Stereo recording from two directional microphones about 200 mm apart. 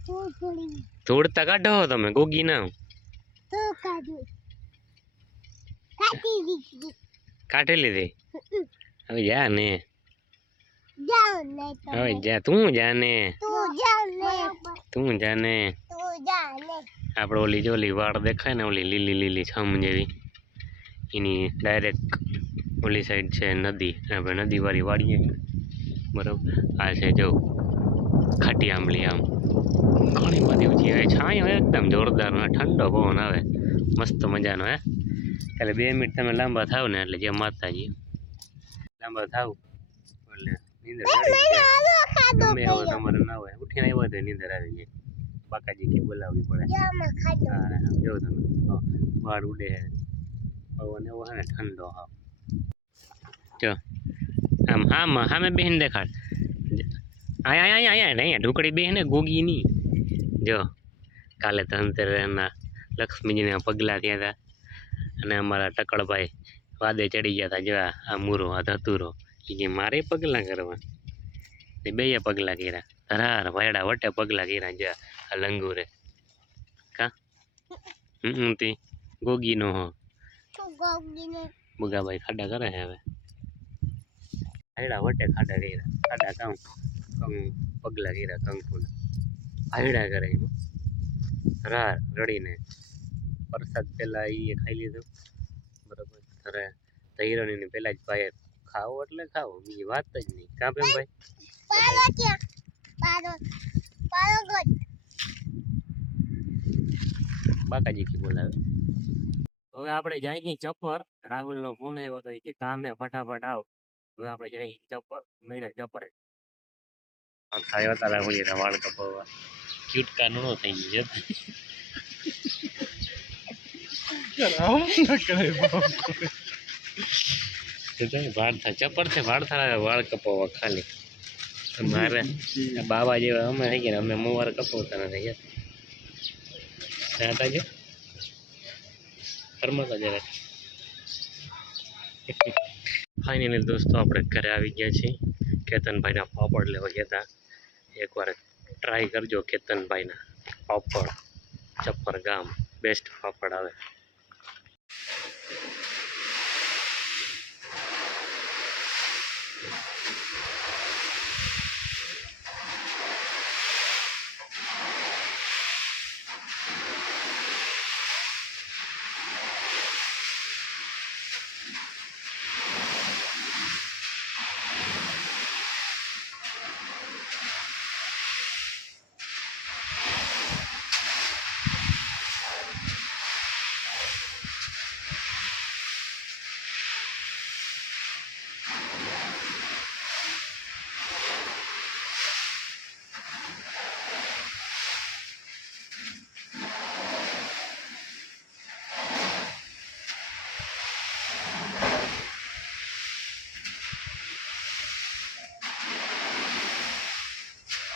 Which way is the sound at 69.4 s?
5° right (ahead or behind).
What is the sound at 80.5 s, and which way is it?
Child singing, 60° right (ahead or behind).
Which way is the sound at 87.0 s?
Centre (ahead or behind).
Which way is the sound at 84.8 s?
15° right (ahead or behind).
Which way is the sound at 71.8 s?
5° right (ahead or behind).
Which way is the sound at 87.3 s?
10° right (ahead or behind).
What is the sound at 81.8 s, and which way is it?
Speech, centre (ahead or behind).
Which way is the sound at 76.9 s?
Centre (ahead or behind).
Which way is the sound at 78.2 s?
5° right (ahead or behind).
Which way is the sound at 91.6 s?
15° right (ahead or behind).